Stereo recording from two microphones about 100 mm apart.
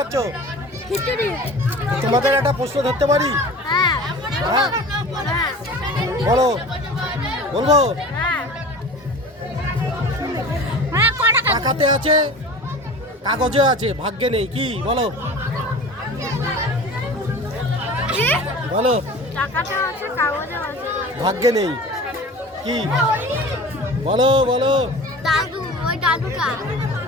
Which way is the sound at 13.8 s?
80° right.